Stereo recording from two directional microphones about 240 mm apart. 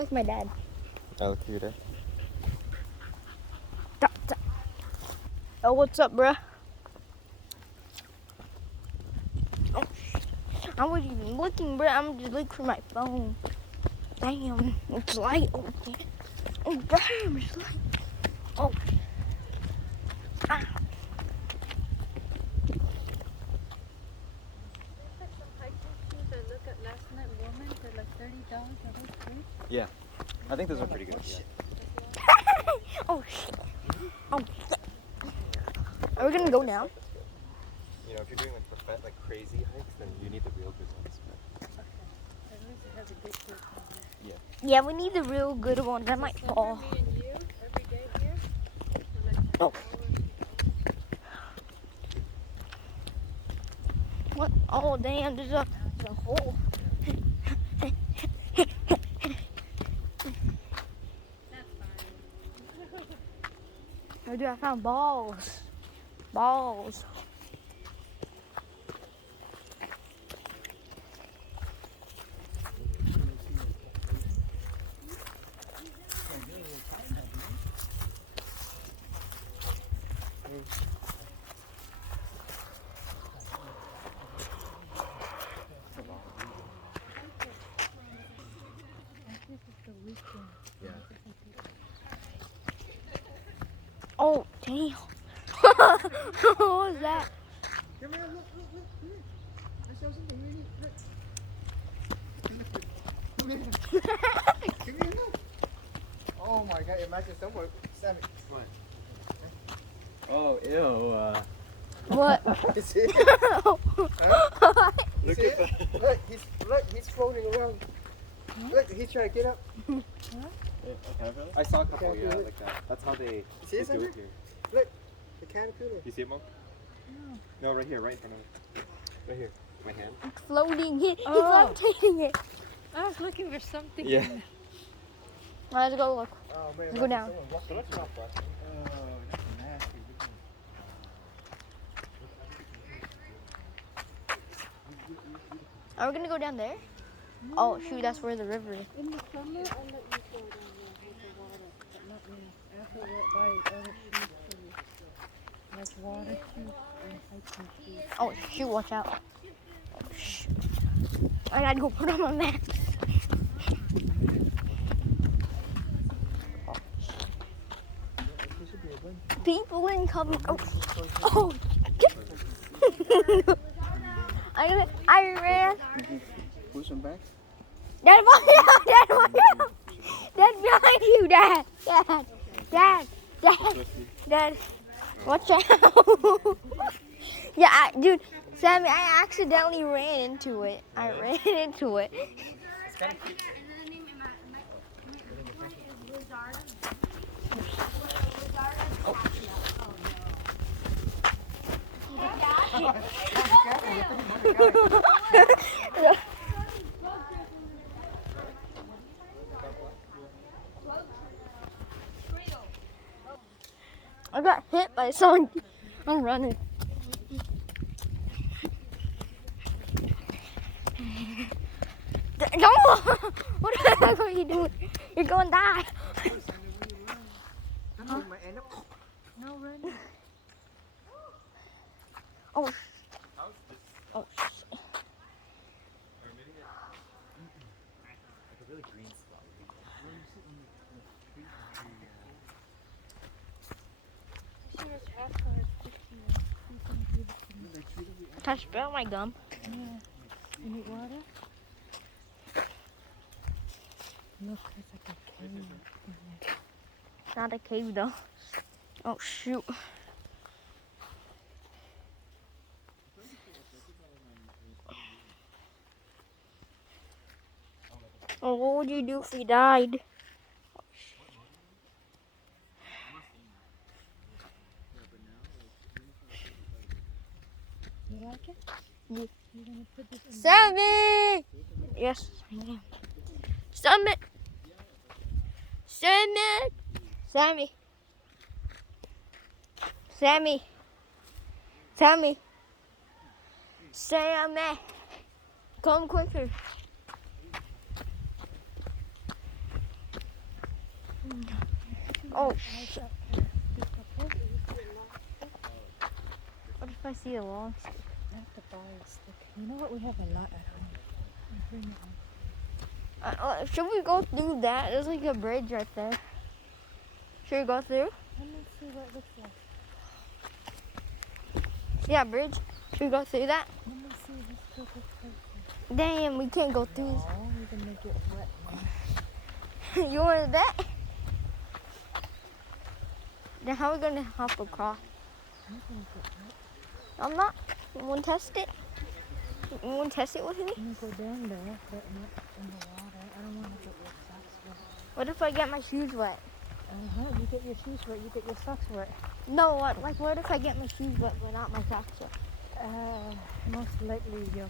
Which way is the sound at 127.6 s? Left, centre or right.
Right.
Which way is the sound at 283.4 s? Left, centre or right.
Left.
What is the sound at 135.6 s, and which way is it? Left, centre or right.
A woman's voice, centre.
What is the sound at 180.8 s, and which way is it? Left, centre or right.
A woman's voice, left.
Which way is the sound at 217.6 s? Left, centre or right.
Left.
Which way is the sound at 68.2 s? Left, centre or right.
Left.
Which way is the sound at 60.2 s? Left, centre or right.
Centre.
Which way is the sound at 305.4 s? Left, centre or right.
Centre.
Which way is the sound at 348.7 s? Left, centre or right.
Centre.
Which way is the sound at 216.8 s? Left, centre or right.
Centre.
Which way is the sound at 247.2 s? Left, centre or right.
Left.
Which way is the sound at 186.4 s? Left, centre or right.
Centre.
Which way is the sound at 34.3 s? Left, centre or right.
Centre.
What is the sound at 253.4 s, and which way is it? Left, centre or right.
Walk, left.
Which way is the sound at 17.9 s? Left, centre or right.
Left.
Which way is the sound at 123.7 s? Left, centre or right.
Right.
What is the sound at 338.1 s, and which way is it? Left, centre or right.
Speech, centre.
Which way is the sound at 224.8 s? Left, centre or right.
Centre.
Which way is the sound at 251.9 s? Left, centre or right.
Left.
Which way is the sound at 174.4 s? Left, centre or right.
Centre.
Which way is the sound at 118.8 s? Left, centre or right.
Right.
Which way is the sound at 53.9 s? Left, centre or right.
Left.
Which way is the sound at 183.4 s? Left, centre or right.
Left.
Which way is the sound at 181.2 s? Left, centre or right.
Centre.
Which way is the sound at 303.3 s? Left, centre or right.
Centre.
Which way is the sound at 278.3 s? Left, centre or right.
Centre.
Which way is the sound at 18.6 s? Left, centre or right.
Centre.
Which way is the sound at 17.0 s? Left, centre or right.
Centre.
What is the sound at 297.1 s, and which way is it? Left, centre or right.
Walk, centre.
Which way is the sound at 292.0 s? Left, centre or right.
Centre.